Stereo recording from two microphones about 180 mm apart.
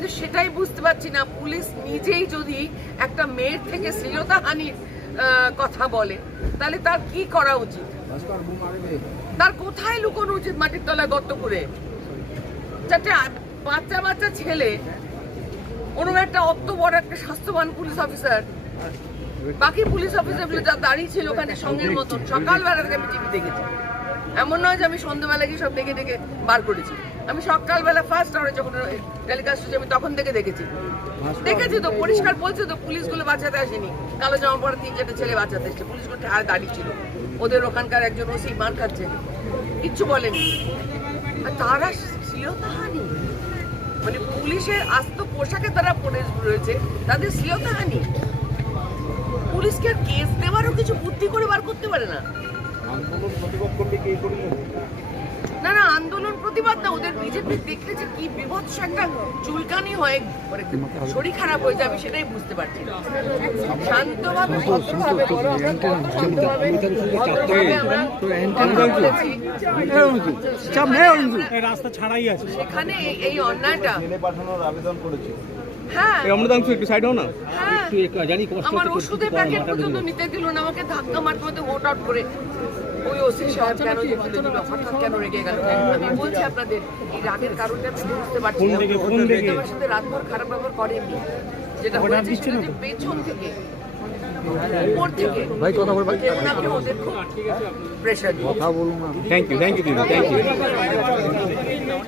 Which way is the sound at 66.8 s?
35° right (ahead or behind).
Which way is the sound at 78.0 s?
40° right (ahead or behind).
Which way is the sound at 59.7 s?
5° right (ahead or behind).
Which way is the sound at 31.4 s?
5° right (ahead or behind).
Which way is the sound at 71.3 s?
55° left (ahead or behind).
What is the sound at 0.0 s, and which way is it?
Speech, 5° right (ahead or behind).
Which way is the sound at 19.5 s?
5° right (ahead or behind).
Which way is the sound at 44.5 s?
Centre (ahead or behind).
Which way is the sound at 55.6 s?
5° right (ahead or behind).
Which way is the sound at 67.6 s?
10° right (ahead or behind).